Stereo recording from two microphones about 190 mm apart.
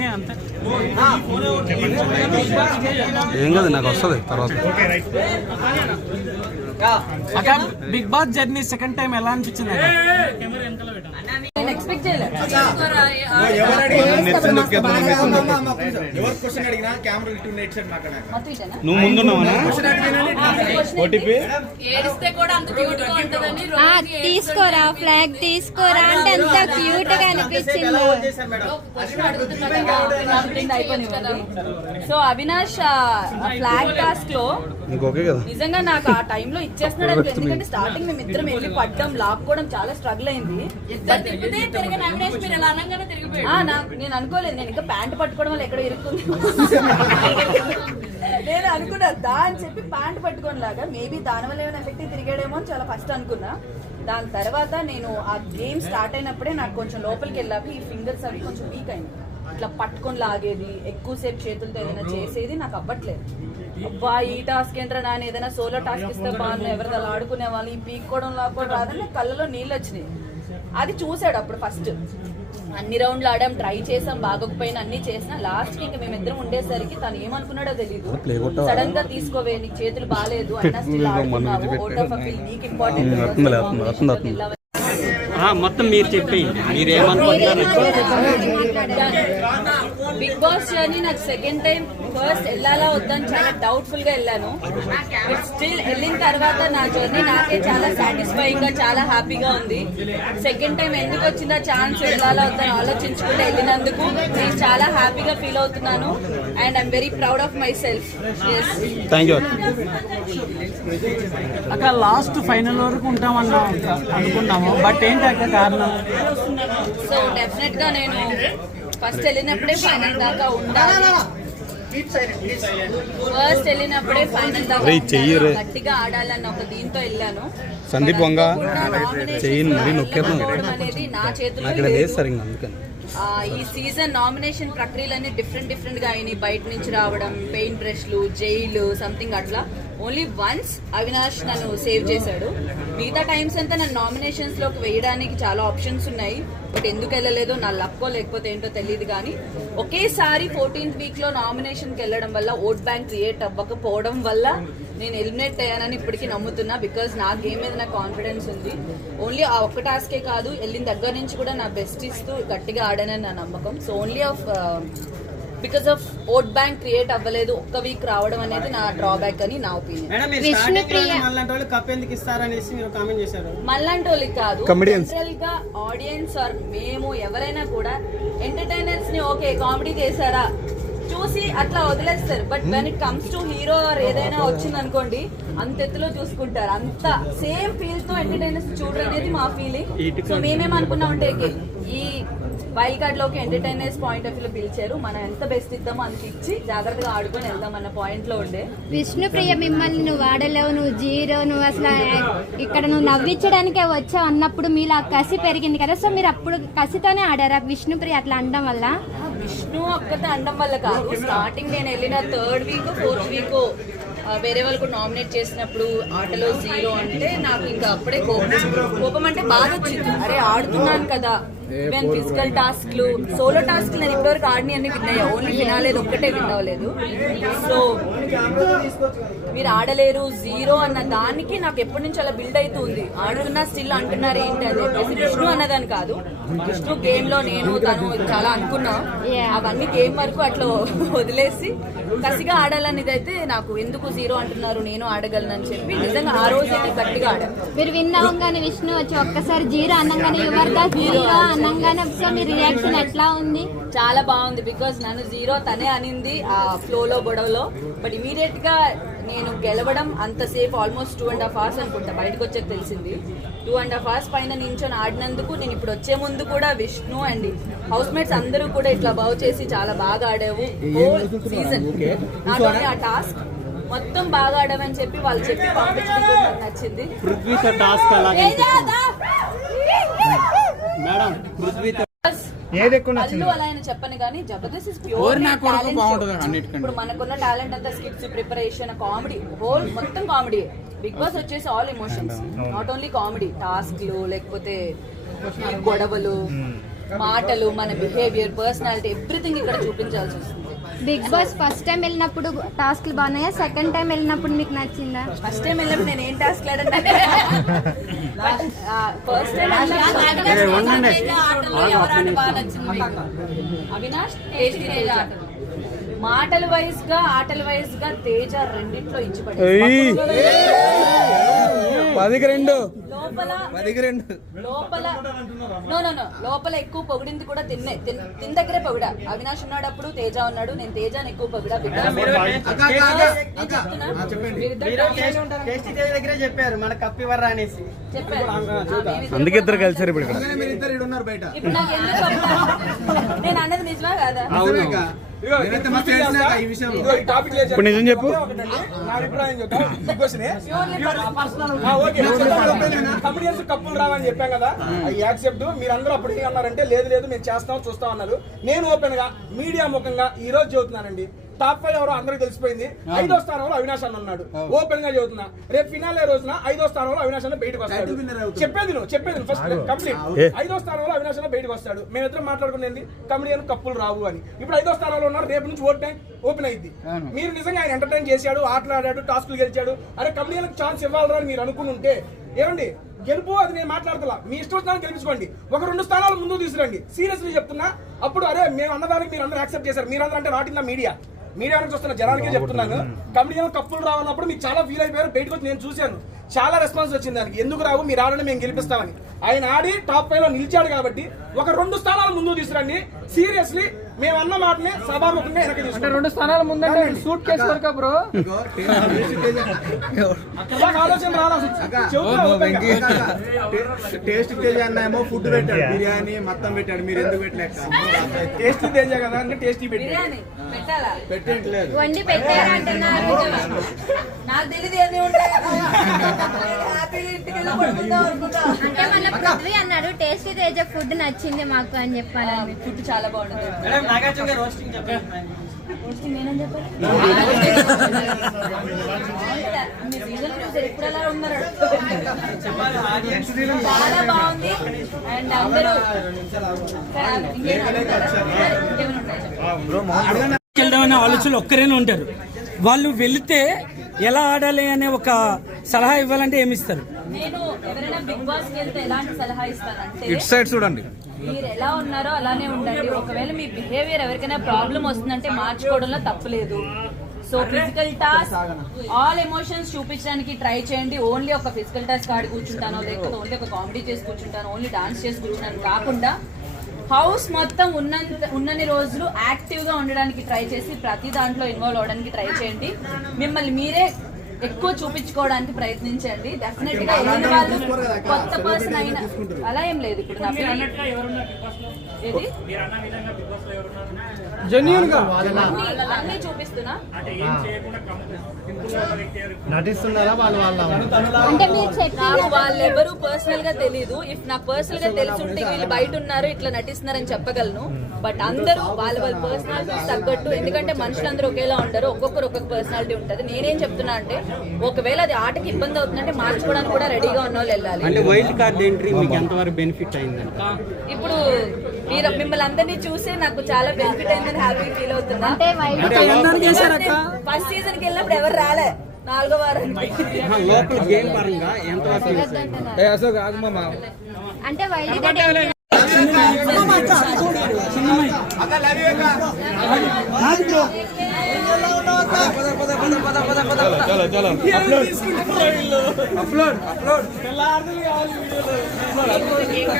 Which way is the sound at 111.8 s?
15° right (ahead or behind).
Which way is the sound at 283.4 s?
20° right (ahead or behind).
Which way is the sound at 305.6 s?
15° right (ahead or behind).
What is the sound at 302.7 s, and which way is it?
A woman's voice, 15° left (ahead or behind).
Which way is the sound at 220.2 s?
10° right (ahead or behind).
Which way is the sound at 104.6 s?
45° right (ahead or behind).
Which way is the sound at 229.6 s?
15° right (ahead or behind).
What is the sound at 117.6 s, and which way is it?
A woman's voice, 50° right (ahead or behind).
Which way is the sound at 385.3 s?
20° right (ahead or behind).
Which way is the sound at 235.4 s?
10° right (ahead or behind).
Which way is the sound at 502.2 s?
5° right (ahead or behind).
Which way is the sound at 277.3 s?
30° right (ahead or behind).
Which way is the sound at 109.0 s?
5° left (ahead or behind).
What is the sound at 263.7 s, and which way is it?
A woman's voice, 10° right (ahead or behind).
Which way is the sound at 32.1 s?
10° right (ahead or behind).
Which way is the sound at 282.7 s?
50° right (ahead or behind).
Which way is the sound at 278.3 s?
20° right (ahead or behind).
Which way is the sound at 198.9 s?
40° left (ahead or behind).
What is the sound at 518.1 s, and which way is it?
A man's voice, 65° right (ahead or behind).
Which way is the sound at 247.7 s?
30° left (ahead or behind).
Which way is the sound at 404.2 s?
20° right (ahead or behind).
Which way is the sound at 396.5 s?
20° right (ahead or behind).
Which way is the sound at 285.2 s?
30° left (ahead or behind).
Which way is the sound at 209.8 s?
15° right (ahead or behind).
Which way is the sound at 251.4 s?
30° left (ahead or behind).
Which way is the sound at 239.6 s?
10° right (ahead or behind).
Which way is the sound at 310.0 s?
40° right (ahead or behind).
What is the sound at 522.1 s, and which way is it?
A woman's voice, 5° right (ahead or behind).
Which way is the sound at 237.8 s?
5° right (ahead or behind).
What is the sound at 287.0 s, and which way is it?
A woman's voice, 15° right (ahead or behind).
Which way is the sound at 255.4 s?
20° right (ahead or behind).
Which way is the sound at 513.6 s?
5° right (ahead or behind).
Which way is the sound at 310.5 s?
15° right (ahead or behind).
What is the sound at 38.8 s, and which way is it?
A woman's voice, 15° right (ahead or behind).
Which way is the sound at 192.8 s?
10° right (ahead or behind).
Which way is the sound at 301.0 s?
30° left (ahead or behind).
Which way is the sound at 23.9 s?
35° right (ahead or behind).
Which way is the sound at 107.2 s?
45° right (ahead or behind).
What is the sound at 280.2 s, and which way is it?
Dog, centre (ahead or behind).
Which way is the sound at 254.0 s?
20° right (ahead or behind).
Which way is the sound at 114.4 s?
10° right (ahead or behind).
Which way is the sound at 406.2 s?
10° left (ahead or behind).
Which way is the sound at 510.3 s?
5° right (ahead or behind).